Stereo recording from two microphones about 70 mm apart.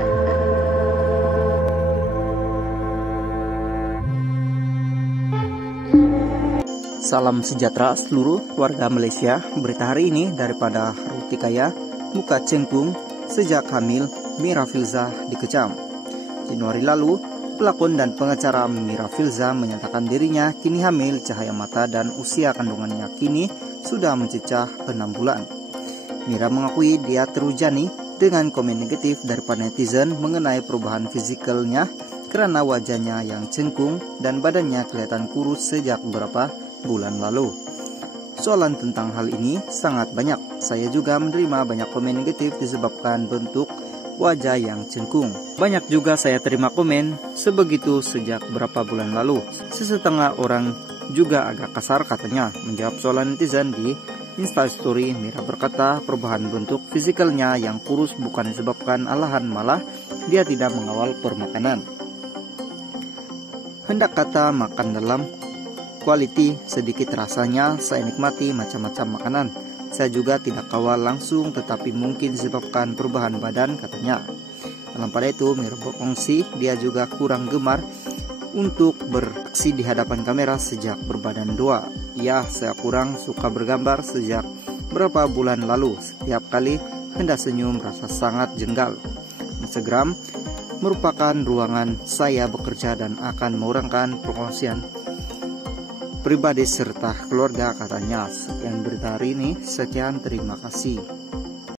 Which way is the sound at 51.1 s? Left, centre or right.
Right.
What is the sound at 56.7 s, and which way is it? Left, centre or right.
Speech, right.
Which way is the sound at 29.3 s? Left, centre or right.
Right.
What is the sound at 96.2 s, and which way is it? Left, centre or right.
Speech, right.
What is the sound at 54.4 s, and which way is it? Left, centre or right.
Speech, right.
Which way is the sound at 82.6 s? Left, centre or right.
Right.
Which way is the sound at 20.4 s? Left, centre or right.
Right.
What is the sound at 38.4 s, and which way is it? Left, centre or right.
Speech, right.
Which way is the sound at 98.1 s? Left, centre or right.
Right.